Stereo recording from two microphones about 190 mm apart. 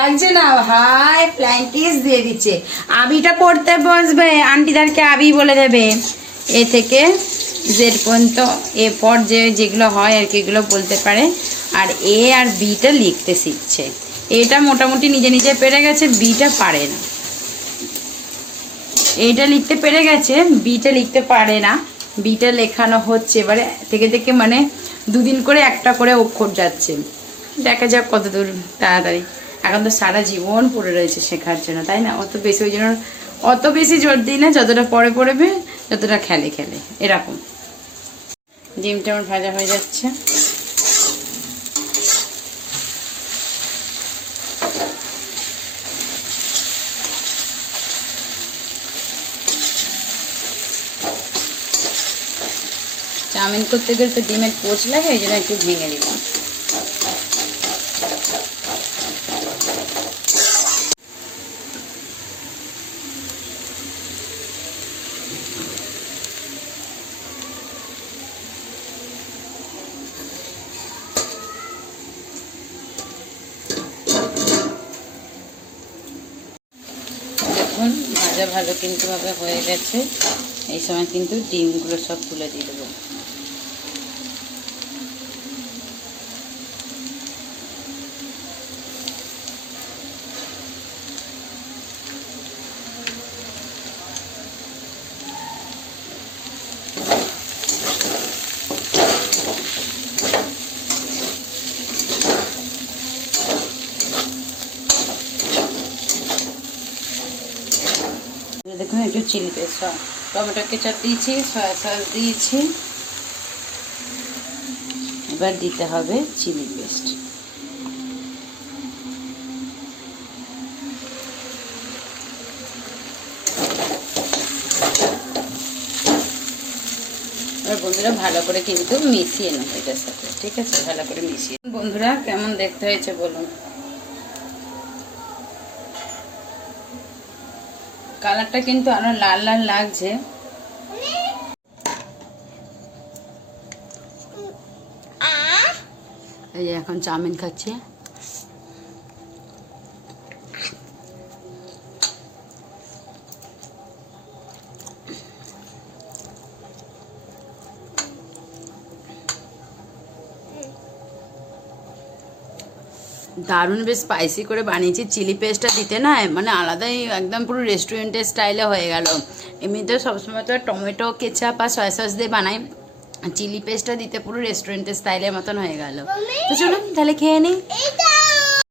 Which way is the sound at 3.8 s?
10° left (ahead or behind).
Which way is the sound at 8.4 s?
Centre (ahead or behind).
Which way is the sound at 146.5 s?
15° right (ahead or behind).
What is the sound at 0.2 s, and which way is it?
A child's voice, 15° right (ahead or behind).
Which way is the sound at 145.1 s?
20° left (ahead or behind).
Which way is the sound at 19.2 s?
Centre (ahead or behind).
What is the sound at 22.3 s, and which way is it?
A woman's voice, 10° right (ahead or behind).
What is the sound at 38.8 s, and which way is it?
Speech, centre (ahead or behind).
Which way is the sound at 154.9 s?
15° right (ahead or behind).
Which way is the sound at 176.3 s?
5° left (ahead or behind).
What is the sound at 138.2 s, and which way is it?
A woman's voice, centre (ahead or behind).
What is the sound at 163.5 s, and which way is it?
A woman's voice, 5° right (ahead or behind).